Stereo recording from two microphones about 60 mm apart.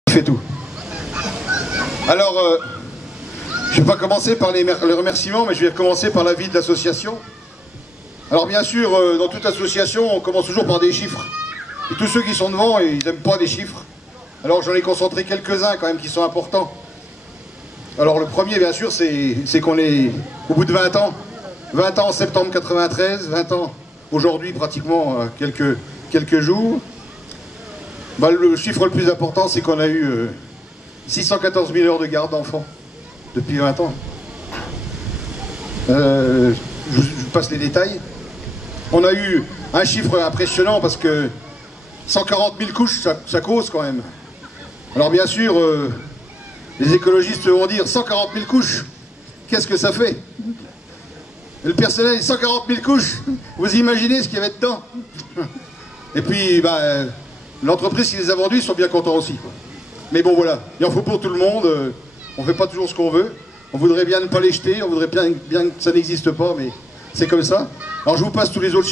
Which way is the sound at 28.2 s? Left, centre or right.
Left.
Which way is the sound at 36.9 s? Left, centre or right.
Left.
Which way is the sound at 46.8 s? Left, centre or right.
Left.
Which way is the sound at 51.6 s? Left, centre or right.
Left.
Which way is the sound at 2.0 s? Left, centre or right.
Left.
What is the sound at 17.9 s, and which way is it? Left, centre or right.
A man's voice, left.